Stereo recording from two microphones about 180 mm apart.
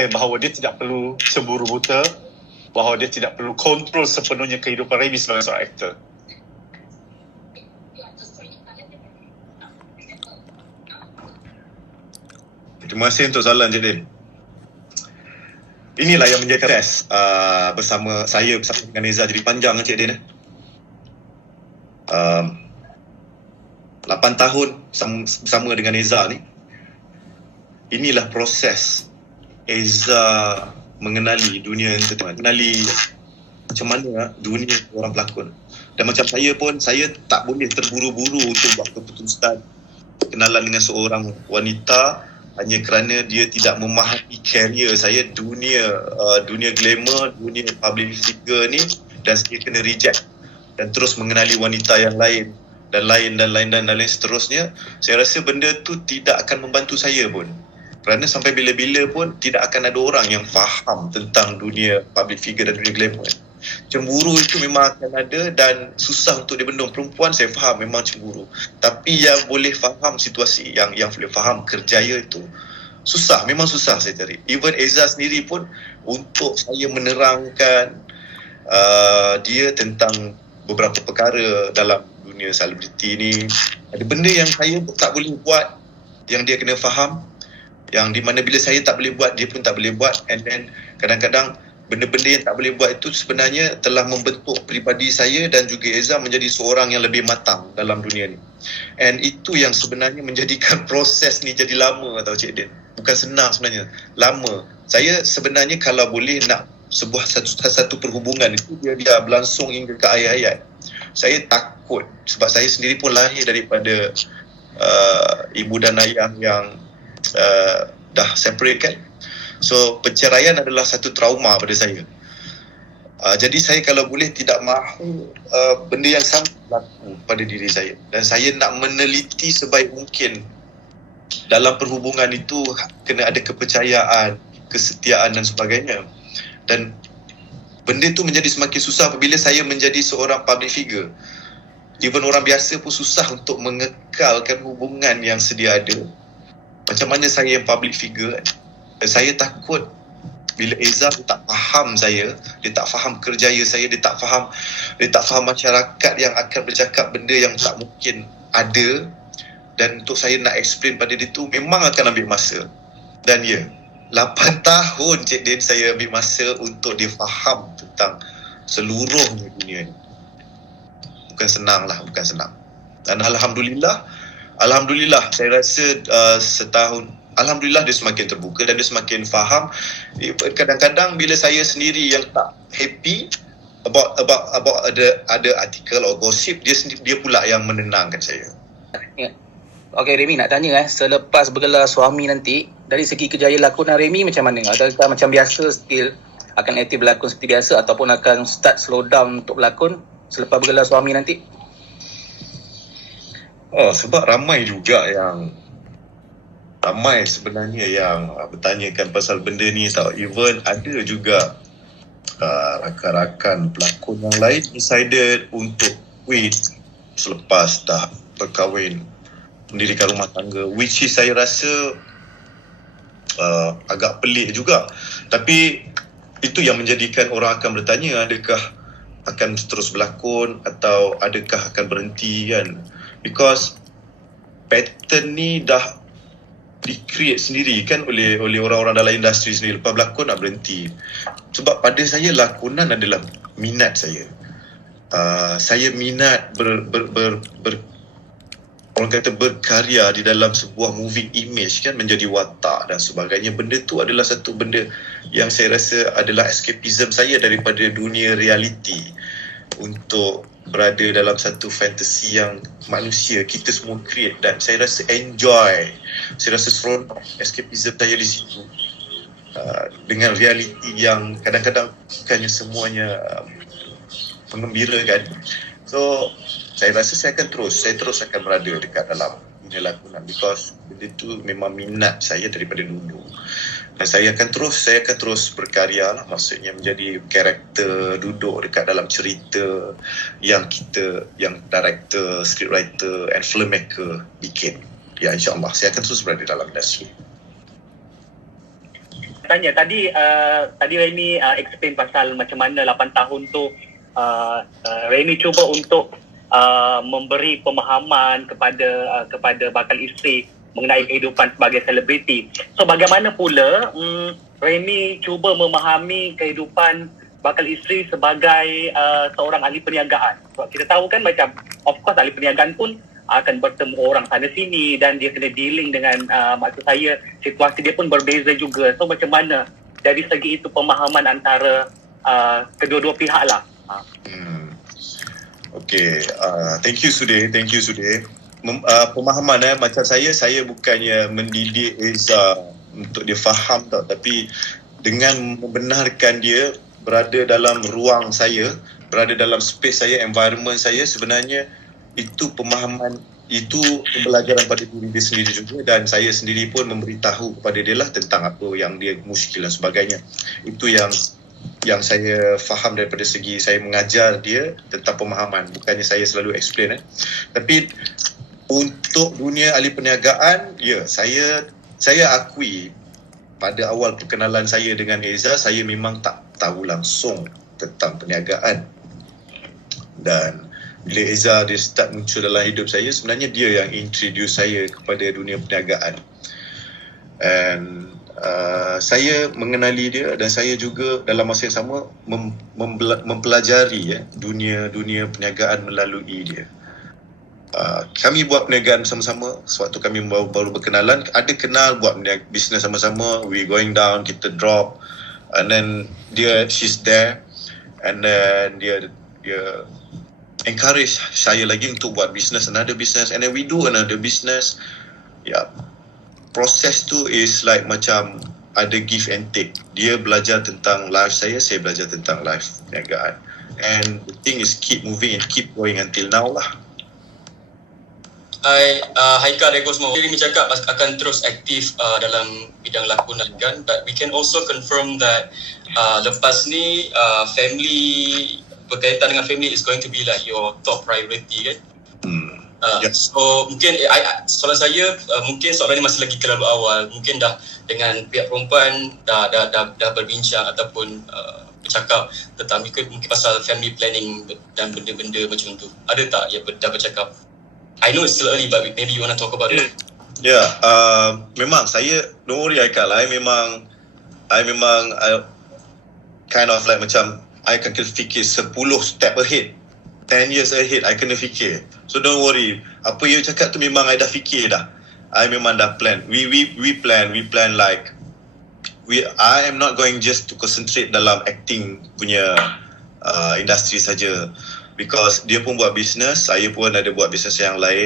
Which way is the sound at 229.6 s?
5° left (ahead or behind).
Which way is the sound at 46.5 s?
5° left (ahead or behind).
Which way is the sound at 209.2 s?
5° left (ahead or behind).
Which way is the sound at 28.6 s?
10° left (ahead or behind).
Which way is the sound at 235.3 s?
5° left (ahead or behind).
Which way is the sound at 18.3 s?
65° right (ahead or behind).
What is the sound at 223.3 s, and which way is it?
Speech, 5° left (ahead or behind).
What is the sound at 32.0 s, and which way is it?
Speech, 65° right (ahead or behind).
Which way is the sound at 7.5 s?
10° left (ahead or behind).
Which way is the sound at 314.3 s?
10° left (ahead or behind).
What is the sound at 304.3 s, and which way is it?
Speech, 10° left (ahead or behind).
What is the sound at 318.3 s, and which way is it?
Speech, 10° left (ahead or behind).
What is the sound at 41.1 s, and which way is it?
A man's voice, 5° left (ahead or behind).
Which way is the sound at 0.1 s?
10° left (ahead or behind).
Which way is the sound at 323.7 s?
10° left (ahead or behind).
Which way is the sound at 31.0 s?
10° left (ahead or behind).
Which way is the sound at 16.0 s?
10° left (ahead or behind).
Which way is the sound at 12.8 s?
10° left (ahead or behind).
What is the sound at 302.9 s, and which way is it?
Speech, 10° left (ahead or behind).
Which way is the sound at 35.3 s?
5° left (ahead or behind).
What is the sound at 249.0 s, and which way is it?
Speech, 10° left (ahead or behind).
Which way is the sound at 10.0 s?
10° left (ahead or behind).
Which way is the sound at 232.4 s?
5° left (ahead or behind).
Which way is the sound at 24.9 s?
10° left (ahead or behind).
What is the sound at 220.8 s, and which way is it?
Speech, 5° left (ahead or behind).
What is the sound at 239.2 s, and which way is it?
Speech, 5° left (ahead or behind).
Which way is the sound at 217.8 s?
35° right (ahead or behind).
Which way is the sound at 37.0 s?
Centre (ahead or behind).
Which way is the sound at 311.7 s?
10° left (ahead or behind).